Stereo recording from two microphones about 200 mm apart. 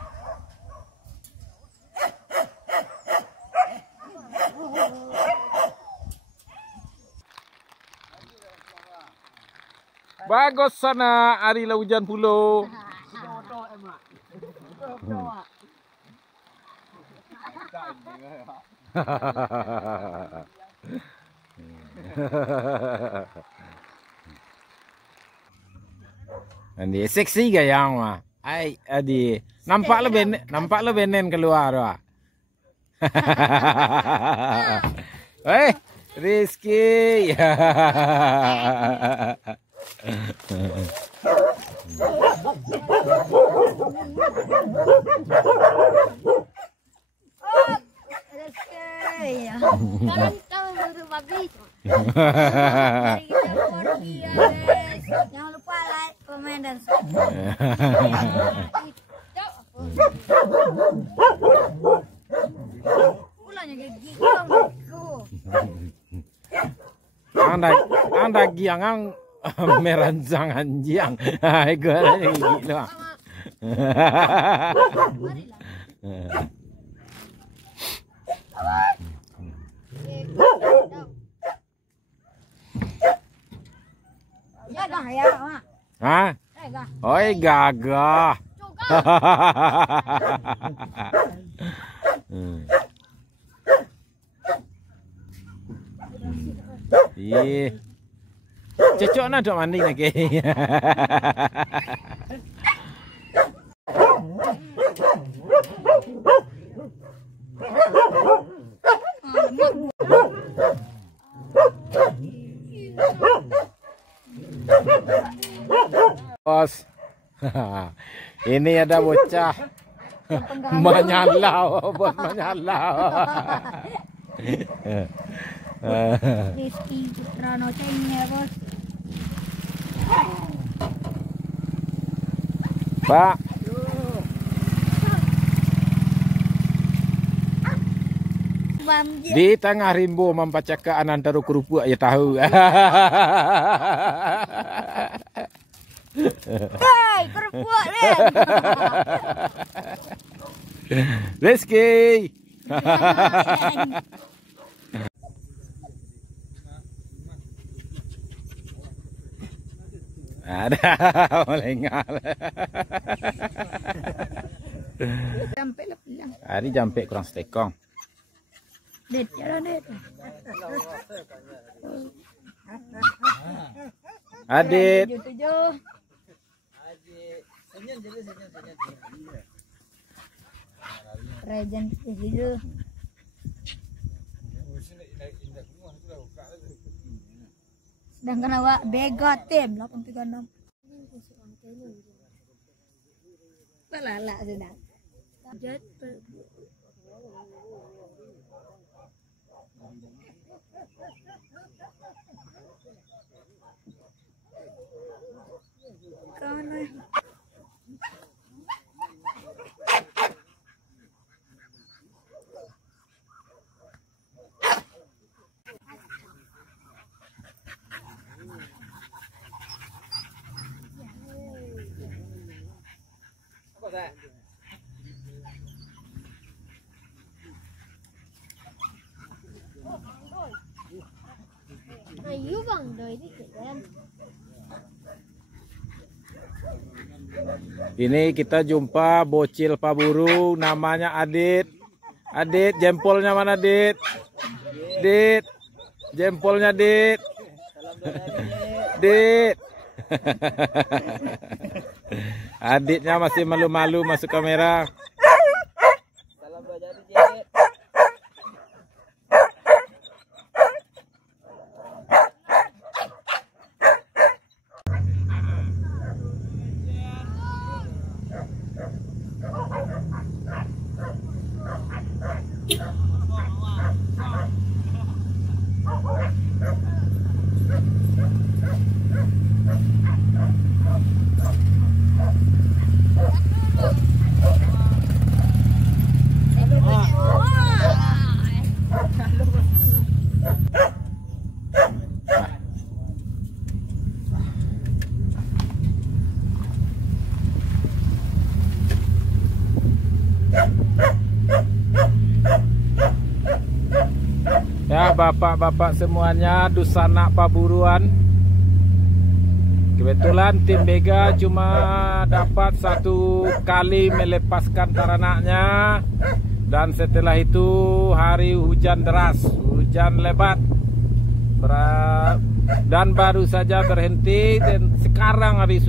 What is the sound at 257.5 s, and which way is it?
Dog, 5° left (ahead or behind).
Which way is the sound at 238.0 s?
Centre (ahead or behind).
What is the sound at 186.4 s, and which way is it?
Cricket, 10° right (ahead or behind).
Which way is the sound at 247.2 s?
25° right (ahead or behind).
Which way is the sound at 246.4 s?
Centre (ahead or behind).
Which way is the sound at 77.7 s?
Centre (ahead or behind).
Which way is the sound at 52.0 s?
Centre (ahead or behind).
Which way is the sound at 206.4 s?
55° right (ahead or behind).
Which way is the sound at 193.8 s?
50° right (ahead or behind).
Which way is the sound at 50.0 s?
30° right (ahead or behind).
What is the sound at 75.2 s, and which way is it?
Dog, centre (ahead or behind).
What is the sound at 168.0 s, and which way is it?
Dog, 50° left (ahead or behind).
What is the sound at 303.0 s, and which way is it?
Dog, 55° right (ahead or behind).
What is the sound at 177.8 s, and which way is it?
Speech, 55° left (ahead or behind).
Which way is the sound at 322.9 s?
5° right (ahead or behind).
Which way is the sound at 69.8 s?
Centre (ahead or behind).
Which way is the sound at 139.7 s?
Centre (ahead or behind).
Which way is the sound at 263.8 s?
55° left (ahead or behind).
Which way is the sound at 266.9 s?
Centre (ahead or behind).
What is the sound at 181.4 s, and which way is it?
Speech, 50° left (ahead or behind).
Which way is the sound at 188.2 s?
55° right (ahead or behind).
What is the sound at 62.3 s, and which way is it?
Dog, 45° left (ahead or behind).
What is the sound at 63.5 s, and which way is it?
Dog, 5° right (ahead or behind).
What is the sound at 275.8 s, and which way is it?
Bow-wow, centre (ahead or behind).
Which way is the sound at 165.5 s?
45° left (ahead or behind).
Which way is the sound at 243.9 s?
60° right (ahead or behind).